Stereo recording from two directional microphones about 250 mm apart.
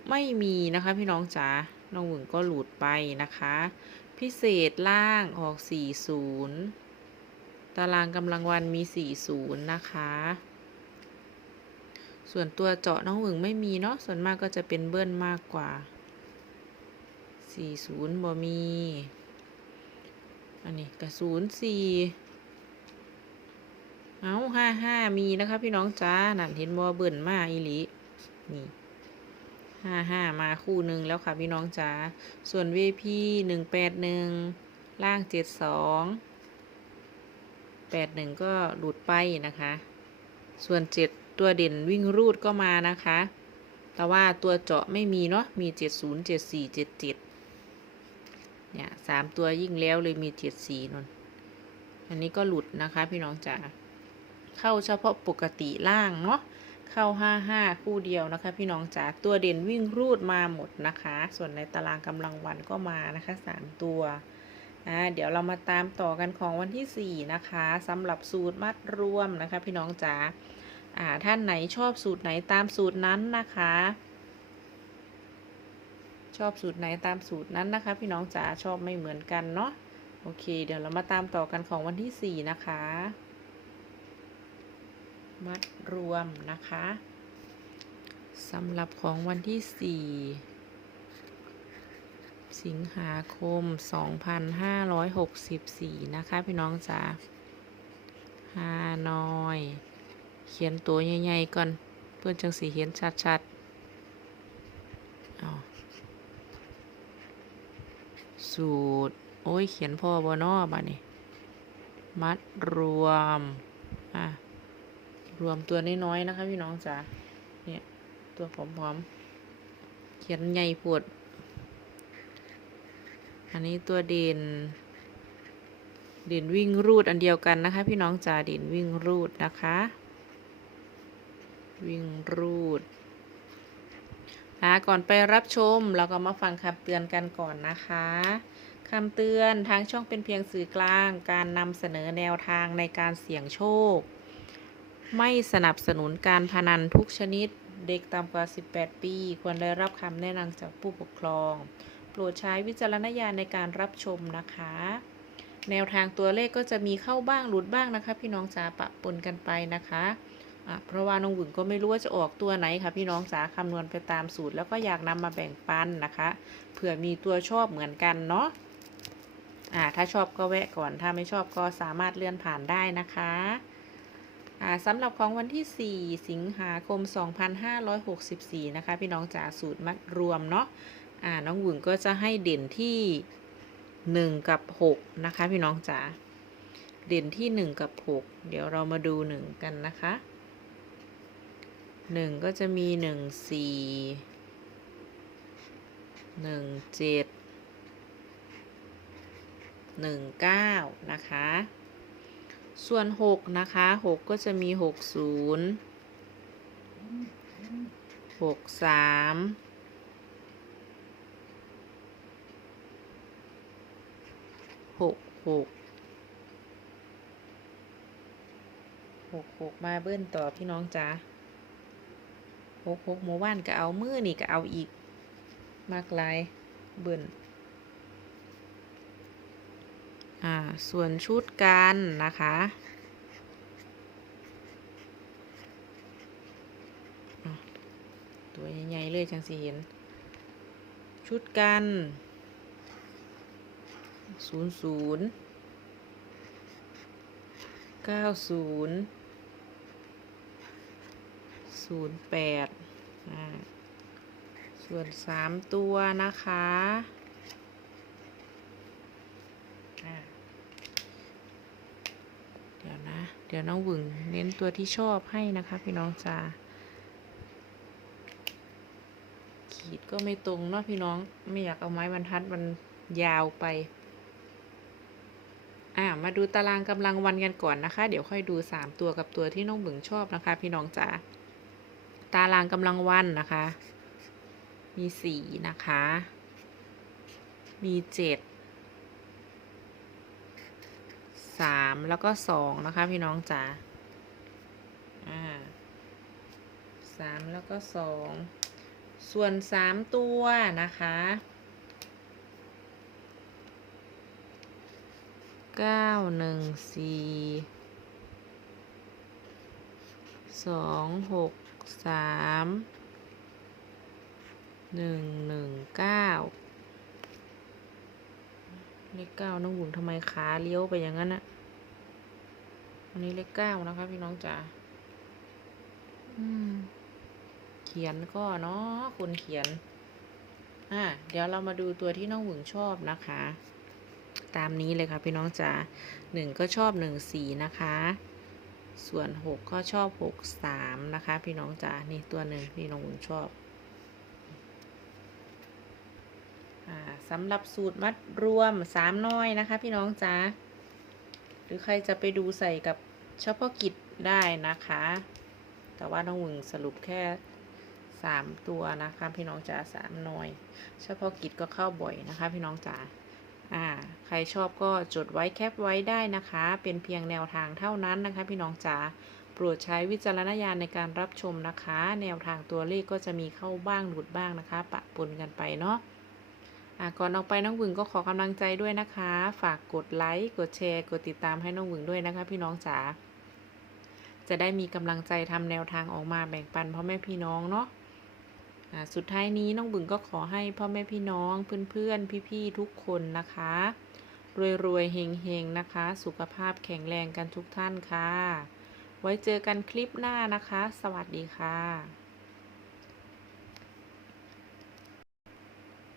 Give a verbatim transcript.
ไม่มีนะคะพี่น้องจ๋าน้องหมึงก็หลุดไปนะคะพิเศษล่างออกสี่สิบตารางกำลังวันมีสี่สิบนะคะส่วนตัวเจาะน้องหมึงไม่มีเนาะส่วนมากก็จะเป็นเบิ้ลมากกว่าสี่สิบบ่มีอันนี้กระศูนย์สี่เอาห้าห้ามีนะคะพี่น้องจ้านั่นเห็นบ่เบิ้ลมาอีหลีนี่ห้าห้ามาคู่หนึ่งแล้วค่ะพี่น้องจ้าส่วน วี พี หนึ่งแปดหนึ่งล่างเจ็ดสองแปดหนึ่งก็หลุดไปนะคะส่วนเจ็ดตัวเด่นวิ่งรูดก็มานะคะแต่ว่าตัวเจาะไม่มีเนาะมีเจ็ดศูนย์เจ็ดสี่เจ็ดเจ็ดเนี่ยสามตัวยิ่งแล้วเลยมีเจ็ดสี่นนอันนี้ก็หลุดนะคะพี่น้องจ๋าเข้าเฉพาะปกติล่างเนาะเข้าห้าห้าคู่เดียวนะคะพี่น้องจ๋าตัวเด่นวิ่งรูดมาหมดนะคะส่วนในตารางกำลังวันก็มานะคะสามตัวอ่าเดี๋ยวเรามาตามต่อกันของวันที่สี่นะคะสำหรับสูตรมัดรวมนะคะพี่น้องจ๋าอ่าท่านไหนชอบสูตรไหนตามสูตรนั้นนะคะชอบสูตรไหนตามสูตรนั้นนะคะพี่น้องจ๋าชอบไม่เหมือนกันเนาะโอเคเดี๋ยวเรามาตามต่อกันของวันที่สี่นะคะมัดรวมนะคะสำหรับของวันที่สี่สิงหาคมสองพันห้าร้อยหกสิบสี่นะคะพี่น้องจ๋าฮานอยเขียนตัวใหญ่ๆก่อนเพื่อจังสีเห็นชัดๆเอาสูตรโอ้ยเขียนพ่อบอนอมาเนี่ยมัดรวมอ่ะรวมตัวน้อยๆนะคะพี่น้องจ๋าเนี่ยตัวผอมๆเขียนใหญ่ปวดอันนี้ตัวเด่นเด่นวิ่งรูดอันเดียวกันนะคะพี่น้องจ๋าเด่นวิ่งรูดนะคะวิ่งรูดอ่าก่อนไปรับชมเราก็มาฟังคำเตือนกันก่อนนะคะคำเตือนทางช่องเป็นเพียงสื่อกลางการนำเสนอแนวทางในการเสี่ยงโชคไม่สนับสนุนการพนันทุกชนิดเด็กต่ำกว่าสิบแปดปีควรได้รับคำแนะนำจากผู้ปกครองโปรดใช้วิจารณญาณในการรับชมนะคะแนวทางตัวเลขก็จะมีเข้าบ้างหลุดบ้างนะคะพี่น้องจ๋าปะปนกันไปนะคะอ่ะเพราะว่าน้องหวุ่นก็ไม่รู้ว่าจะออกตัวไหนค่ะพี่น้องจ๋าคำนวณไปตามสูตรแล้วก็อยากนำมาแบ่งปันนะคะเผื่อมีตัวชอบเหมือนกันเนาะอ่าถ้าชอบก็แวะก่อนถ้าไม่ชอบก็สามารถเลื่อนผ่านได้นะคะอ่าสำหรับของวันที่สี่สิงหาคมสองพันห้าร้อยหกสิบสี่นะคะพี่น้องจ๋าสูตรมัดรวมเนาะอ่าน้องหวุ่นก็จะให้เด่นที่หนึ่งกับหกนะคะพี่น้องจ๋าเด่นที่หนึ่งกับหกเดี๋ยวเรามาดูหนึ่งกันนะคะหนึ่งก็จะมีหนึ่งสี่หนึ่งเจ็ดหนึ่งเก้านะคะส่วนหกนะคะหกก็จะมีหกศูนย์หกสามหกหก หกหกมาเบิ้ลต่อพี่น้องจ๋าหกหกหมู่บ้านก็เอามือนี่ก็เอาอีกมากลายเบิ้ลอ่าส่วนชุดกันนะคะตัวใหญ่ๆเลยจังสิเห็นชุดกันศูนย์ศูนย์เก้าศูนย์ศูนย์แปดอ่าส่วนสามตัวนะคะอ่าเดี๋ยวนะเดี๋ยวน้องหวึงเน้นตัวที่ชอบให้นะคะพี่น้องจ๋าขีดก็ไม่ตรงเนาะพี่น้องไม่อยากเอาไม้บรรทัดมันยาวไปอ่ามาดูตารางกำลังวันกันก่อนนะคะเดี๋ยวค่อยดูสามตัวกับตัวที่น้องบึงชอบนะคะพี่น้องจ๋าตารางกำลังวันนะคะมีสี่นะคะมีเจ็ดสามแล้วก็สองนะคะพี่น้องจ๋าอ่าสามแล้วก็สองส่วนสามตัวนะคะเก้าหนึ่งสี่สองหกสามหนึ่งหนึ่งเก้าเลขเก้าน้องบุ๋มทำไมขาเลี้ยวไปอย่างนั้นนะอันนี้เลขเก้านะคะพี่น้องจ๋าอืมเขียนก็เนาะคุณเขียนอ่ะเดี๋ยวเรามาดูตัวที่น้องหวึงชอบนะคะตามนี้เลยค่ะพี่น้องจ๋าหนึ่งก็ชอบหนึ่งสี่นะคะส่วนหกก็ชอบหกสามนะคะพี่น้องจ๋านี่ตัวหนึ่งที่น้องหวึงชอบอ่าสำหรับสูตรมัดรวมสามน้อยนะคะพี่น้องจ๋าหรือใครจะไปดูใส่กับเฉพาะกิจได้นะคะแต่ว่าน้องหวึงสรุปแค่สามตัวนะคะพี่น้องจ๋าสามน้อยเฉพาะกิจก็เข้าบ่อยนะคะพี่น้องจ๋าอ่าใครชอบก็จดไว้แคปไว้ได้นะคะเป็นเพียงแนวทางเท่านั้นนะคะพี่น้องจ๋าโปรดใช้วิจารณญาณในการรับชมนะคะแนวทางตัวเลขก็จะมีเข้าบ้างหลุดบ้างนะคะปะปนกันไปเนาะอ่าก่อนออกไปน้องหวึงก็ขอกำลังใจด้วยนะคะฝากกดไลค์กดแชร์กดติดตามให้น้องหวึงด้วยนะคะพี่น้องจ๋าจะได้มีกำลังใจทำแนวทางออกมาแบ่งปันพ่อแม่พี่น้องเนาะสุดท้ายนี้น้องบึงก็ขอให้พ่อแม่พี่น้องเพื่อนๆพี่ๆทุกคนนะคะรวยๆเฮงๆนะคะสุขภาพแข็งแรงกันทุกท่านค่ะไว้เจอกันคลิปหน้านะคะสวัสดีค่ะ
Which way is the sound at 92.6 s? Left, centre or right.
Right.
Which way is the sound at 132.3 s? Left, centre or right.
Right.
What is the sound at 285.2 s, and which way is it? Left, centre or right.
A woman's voice, right.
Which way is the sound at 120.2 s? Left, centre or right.
Right.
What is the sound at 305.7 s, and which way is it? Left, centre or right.
Speech, right.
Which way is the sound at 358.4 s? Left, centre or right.
Centre.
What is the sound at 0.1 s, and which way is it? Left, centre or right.
A woman's voice, right.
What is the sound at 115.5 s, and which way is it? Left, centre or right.
Speech, right.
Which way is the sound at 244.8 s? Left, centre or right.
Right.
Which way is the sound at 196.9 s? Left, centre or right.
Right.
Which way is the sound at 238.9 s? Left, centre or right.
Centre.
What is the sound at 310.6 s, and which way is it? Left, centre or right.
Speech, right.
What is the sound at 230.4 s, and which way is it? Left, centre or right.
Speech, right.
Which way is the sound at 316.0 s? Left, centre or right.
Right.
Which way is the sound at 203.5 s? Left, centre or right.
Right.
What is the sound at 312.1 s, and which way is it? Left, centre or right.
Speech, right.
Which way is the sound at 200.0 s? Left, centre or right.
Right.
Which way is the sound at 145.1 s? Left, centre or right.
Right.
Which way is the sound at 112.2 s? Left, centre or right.
Right.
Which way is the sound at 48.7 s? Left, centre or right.
Right.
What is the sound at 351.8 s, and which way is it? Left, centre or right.
A woman's voice, right.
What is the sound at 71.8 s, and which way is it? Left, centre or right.
A woman's voice, centre.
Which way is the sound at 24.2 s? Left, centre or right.
Right.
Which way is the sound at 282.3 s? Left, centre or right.
Right.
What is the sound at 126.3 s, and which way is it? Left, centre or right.
Speech, right.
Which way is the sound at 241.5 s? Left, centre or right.
Right.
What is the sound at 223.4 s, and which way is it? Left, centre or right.
Speech, right.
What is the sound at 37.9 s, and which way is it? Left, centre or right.
Speech, right.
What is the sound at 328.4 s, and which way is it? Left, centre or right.
Speech, centre.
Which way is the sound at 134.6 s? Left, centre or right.
Right.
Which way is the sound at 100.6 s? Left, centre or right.
Right.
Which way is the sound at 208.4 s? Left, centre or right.
Right.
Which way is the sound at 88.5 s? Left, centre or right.
Right.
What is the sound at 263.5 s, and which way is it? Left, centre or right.
Speech, right.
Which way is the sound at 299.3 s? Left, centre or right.
Right.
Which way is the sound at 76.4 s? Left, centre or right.
Centre.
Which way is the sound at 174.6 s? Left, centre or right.
Centre.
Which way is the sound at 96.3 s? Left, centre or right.
Right.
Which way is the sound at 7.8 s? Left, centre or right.
Right.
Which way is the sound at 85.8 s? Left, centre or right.
Right.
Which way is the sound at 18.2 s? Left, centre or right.
Right.